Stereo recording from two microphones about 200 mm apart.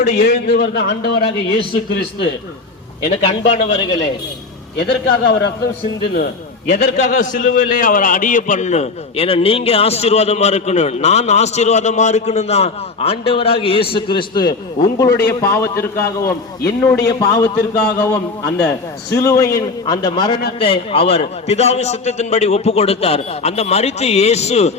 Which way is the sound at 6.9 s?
40° left (ahead or behind).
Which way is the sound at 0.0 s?
55° left (ahead or behind).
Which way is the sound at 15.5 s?
10° left (ahead or behind).